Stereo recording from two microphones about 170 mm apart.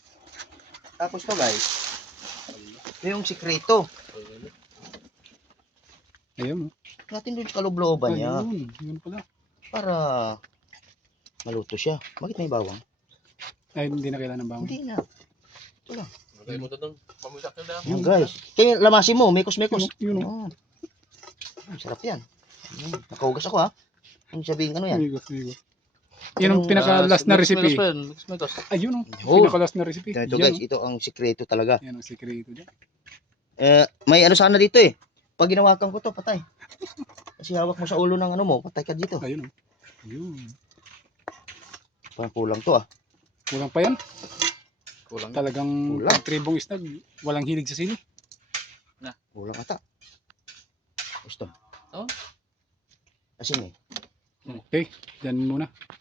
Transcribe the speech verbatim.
Tapos to guys, ito yung sikreto. Ayun. Natin doon sa kaloob-looban niya. Ayun, yun pala. Para maluto siya. Bakit may bawang? Ay, hindi na kailangan ng bawang. Hindi na. Ito lang. Okay mo ito doon. Pamusak na lang. Yan guys. Kaya lamasin mo. Mekos-mekos. Yun. Oh. Sarap yan. Nakahugas ako ha. Ang sabihin ano yan? Mekos-mekos. Yan ang pinaka-last na recipe. Ayun o. Pinaka-last na recipe. Ito guys. Ito ang sikreto talaga. Yan ang sikreto dyan. Eh, may ano sana dito eh. Pag ginawakan ko to, patay. Kasi hawak mo sa ulo ng ano mo, patay ka dito. Ayun o. Ayun. Parang kulang to ah. Kulang pa yan? Kulang. Talagang kulang. Tribong isnag, walang hilig sa sili. Na. Kulang ata. Gusto. Oh? Asin eh. Okay, dyan muna.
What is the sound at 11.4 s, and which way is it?
Speech, 50° left (ahead or behind).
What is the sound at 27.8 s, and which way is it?
Speech, 20° left (ahead or behind).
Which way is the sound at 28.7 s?
5° left (ahead or behind).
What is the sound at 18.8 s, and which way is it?
Speech, 30° left (ahead or behind).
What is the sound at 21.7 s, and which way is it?
Speech, 30° left (ahead or behind).